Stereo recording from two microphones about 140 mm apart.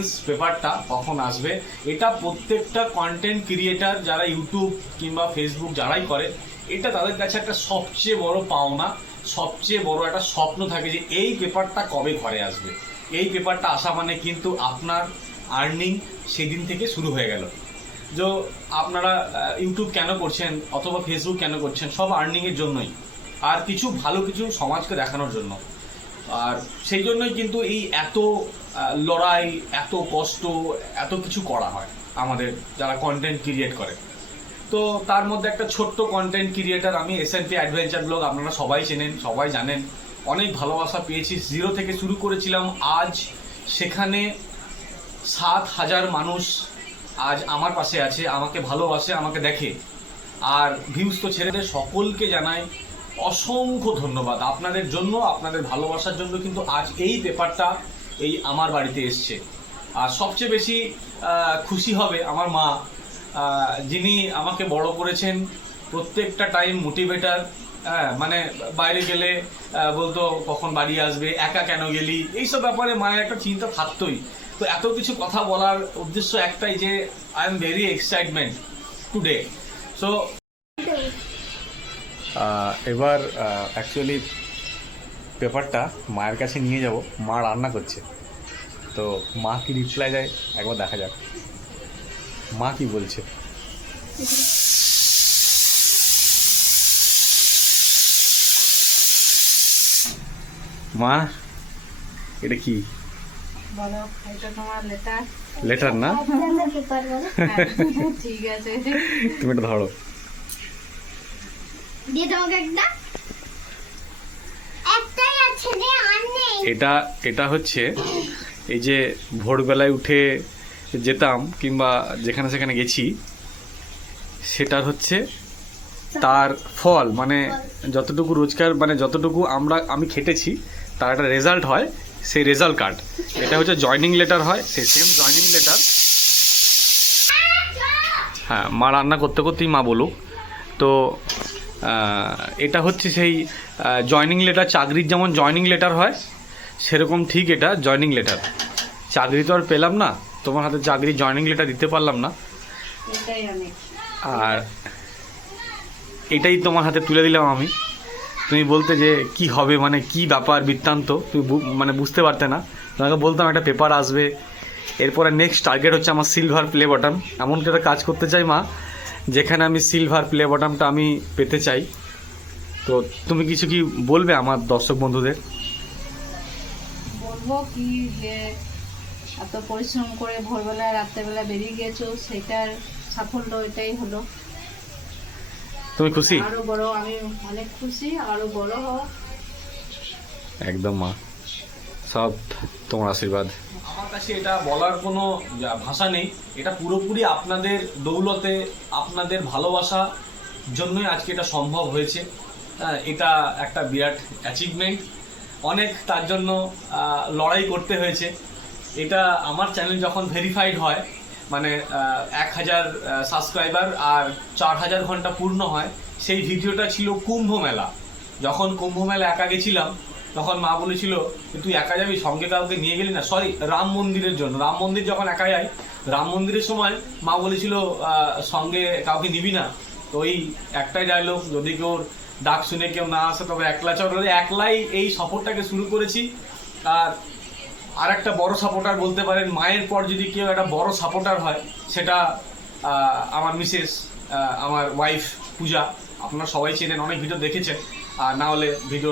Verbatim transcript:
পেপারটা কখন আসবে। এটা প্রত্যেকটা কন্টেন্ট ক্রিয়েটার যারা ইউটিউব কিংবা ফেসবুক যারাই করে, এটা তাদের কাছে একটা সবচেয়ে বড় পাওনা, সবচেয়ে বড় একটা স্বপ্ন থাকে যে এই পেপারটা কবে ঘরে আসবে। এই পেপারটা আসা মানে কিন্তু আপনার আর্নিং সেদিন থেকে শুরু হয়ে গেল। যে আপনারা ইউটিউব কেন করছেন অথবা ফেসবুক কেন করছেন, সব আর্নিংয়ের জন্যই, আর কিছু ভালো কিছু সমাজকে দেখানোর জন্য। আর সেই জন্যই কিন্তু এই এত লড়াই, এত কষ্ট, এত কিছু করা হয় আমাদের যারা কন্টেন্ট ক্রিয়েট করে। তো তার মধ্যে একটা ছোট্ট কন্টেন্ট ক্রিয়েটার আমি, S N P adventure blog আপনারা সবাই চেনেন, সবাই জানেন। অনেক ভালোবাসা পেয়েছি, জিরো থেকে শুরু করেছিলাম, আজ সেখানে সাত হাজার মানুষ আজ আমার পাশে আছে, আমাকে ভালোবাসে, আমাকে দেখে। আর ভিউজ তো ছেড়ে দেয়। সকলকে জানাই অসংখ্য ধন্যবাদ আপনাদের জন্য, আপনাদের ভালোবাসার জন্য কিন্তু আজ এই পেপারটা এই আমার বাড়িতে এসছে। আর সবচেয়ে বেশি খুশি হবে আমার মা, যিনি আমাকে বড় করেছেন, প্রত্যেকটা টাইম মোটিভেটার। হ্যাঁ, মানে বাইরে গেলে বলতো কখন বাড়ি আসবে, একা কেন গেলি, এইসব ব্যাপারে মায়ের একটা চিন্তা থাকতোই। তো এত কিছু কথা বলার উদ্দেশ্য একটাই যে I am very excitement today. So এবার অ্যাকচুয়ালি পেপারটা মায়ের কাছে নিয়ে যাব, মা রান্না করছে। তো মা কি রিপ্লাই দেয় একবার দেখা যাক, মা কি বলছে। মা এটা কি বলো? এটা তোমার লেটার। লেটার না, ঠিক আছে তুমি এটা ধরো। দিয়ে তোমাকে একটা একটাই আছে রে, আর নেই। এটা এটা হচ্ছে এই যে ভোরবেলায় উঠে যেতাম কিংবা যেখানে সেখানে গেছি, সেটার হচ্ছে তার ফল। মানে যতটুকু রোজগার, মানে যতটুকু আমরা আমি খেটেছি তার একটা রেজাল্ট হয়, সেই রেজাল্ট কার্ড। এটা হচ্ছে জয়নিং লেটার হয়, সেই সেম জয়নিং লেটার। হ্যাঁ, মা রান্না করতে করতেই মা বলুক। তো এটা হচ্ছে সেই জয়নিং লেটার। চাকরির যেমন জয়নিং লেটার হয়, সেরকম ঠিক এটা জয়নিং লেটার। চাকরি তো আর পেলাম না, তোমার হাতে চাকরি জয়নিং লেটার দিতে পারলাম না, আর এটাই তোমার হাতে তুলে দিলাম আমি। তুমি বলতে যে কি হবে, মানে কি ব্যাপার বৃত্তান্ত, তুমি মানে বুঝতে পারতে না। তোমাকে বলতাম একটা পেপার আসবে, এরপরে নেক্সট টার্গেট হচ্ছে আমার সিলভার প্লে বটম। এমনকি একটা কাজ করতে চাই মা, যেখানে আমি সিলভার প্লে বটমটা আমি পেতে চাই। তো তুমি কিছু কি বলবে আমার দর্শক বন্ধুদের? বলবো কি যে এত পরিশ্রম করে ভোরবেলা রাত্রেবেলা বেরিয়ে গেছো, সেটার সাফল্য এটাই হলো। তুমি খুশি? আরো বড়, আমি অনেক খুশি, আরো বড় হও। একদম মা, সব তোমার আশীর্বাদ। আমার কাছে এটা বলার কোনো ভাষা নেই। এটা পুরোপুরি আপনাদের দৌলতে, আপনাদের ভালোবাসা জন্যই আজকে এটা সম্ভব হয়েছে। এটা একটা বিরাট অ্যাচিভমেন্ট। অনেক তার জন্য লড়াই করতে হয়েছে। এটা আমার চ্যানেল যখন ভেরিফাইড হয়, মানে এক হাজার সাবস্ক্রাইবার আর চার হাজার ঘন্টা পূর্ণ হয়, সেই ভিডিওটা ছিল কুম্ভ মেলা। যখন কুম্ভ মেলা একা গেছিলাম, তখন মা বলেছিল তুই একা যাবি, সঙ্গে কাউকে নিয়ে গেলি না। সরি, রাম মন্দিরের জন্য। রাম মন্দির যখন একা যাই, রাম মন্দিরের সময় মা বলেছিল সঙ্গে কাউকে নিবি না। তো ওই একটাই ডায়লগ, যদি কেউ ডাক শুনে কেউ না আসে তবে একলা চল। একলাই এই সফরটাকে শুরু করেছি। আর আর একটা বড় সাপোর্টার বলতে পারেন, মায়ের পর যদি কেউ একটা বড় সাপোর্টার হয়, সেটা আমার মিসেস, আমার ওয়াইফ পূজা। আপনারা সবাই চেনেন, অনেক ভিডিও দেখেছেন, আর না হলে ভিডিও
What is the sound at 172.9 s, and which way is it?
Speech, 10° left (ahead or behind).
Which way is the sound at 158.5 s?
15° left (ahead or behind).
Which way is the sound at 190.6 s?
10° left (ahead or behind).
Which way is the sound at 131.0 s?
5° left (ahead or behind).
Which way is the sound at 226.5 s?
10° left (ahead or behind).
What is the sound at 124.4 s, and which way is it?
Speech, 5° left (ahead or behind).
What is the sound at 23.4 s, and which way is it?
Speech, 15° left (ahead or behind).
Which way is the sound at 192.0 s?
10° left (ahead or behind).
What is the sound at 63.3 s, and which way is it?
Speech, 10° left (ahead or behind).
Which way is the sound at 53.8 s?
15° left (ahead or behind).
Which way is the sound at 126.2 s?
5° left (ahead or behind).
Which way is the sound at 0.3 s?
5° left (ahead or behind).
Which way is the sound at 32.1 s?
10° left (ahead or behind).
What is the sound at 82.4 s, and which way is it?
Speech, centre (ahead or behind).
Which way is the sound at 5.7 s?
10° left (ahead or behind).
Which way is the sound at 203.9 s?
5° left (ahead or behind).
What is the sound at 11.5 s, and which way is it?
Speech, 5° left (ahead or behind).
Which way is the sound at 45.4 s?
10° left (ahead or behind).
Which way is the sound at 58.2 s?
10° left (ahead or behind).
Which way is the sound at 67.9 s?
10° left (ahead or behind).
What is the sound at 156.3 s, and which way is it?
Speech, 10° left (ahead or behind).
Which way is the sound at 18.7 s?
10° left (ahead or behind).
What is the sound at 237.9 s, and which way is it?
A man's voice, 15° left (ahead or behind).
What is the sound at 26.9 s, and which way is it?
Speech, 10° left (ahead or behind).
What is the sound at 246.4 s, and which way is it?
A man's voice, 10° left (ahead or behind).